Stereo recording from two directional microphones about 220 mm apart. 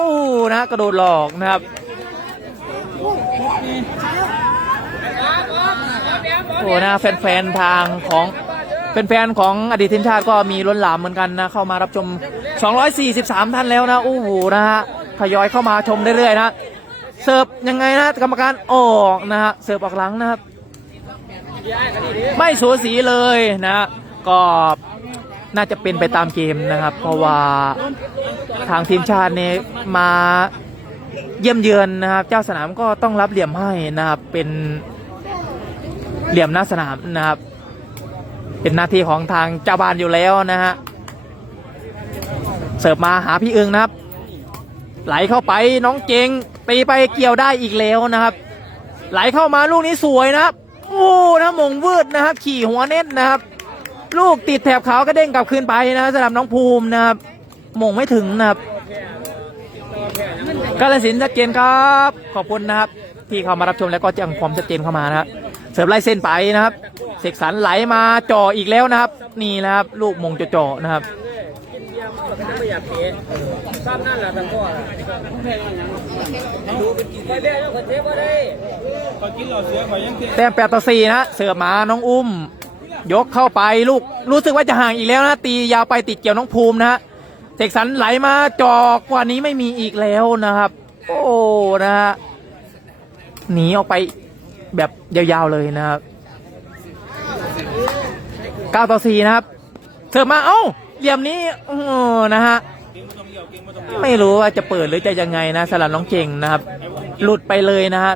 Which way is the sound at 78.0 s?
55° right (ahead or behind).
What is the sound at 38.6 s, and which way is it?
A man's voice, 5° left (ahead or behind).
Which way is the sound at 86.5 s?
Centre (ahead or behind).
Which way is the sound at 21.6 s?
50° right (ahead or behind).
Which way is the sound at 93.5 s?
5° right (ahead or behind).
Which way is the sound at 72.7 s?
50° right (ahead or behind).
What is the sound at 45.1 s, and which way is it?
A woman's voice, centre (ahead or behind).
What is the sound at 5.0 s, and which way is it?
Chatter, 50° right (ahead or behind).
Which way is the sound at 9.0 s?
Centre (ahead or behind).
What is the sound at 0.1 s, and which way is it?
Speech, 10° right (ahead or behind).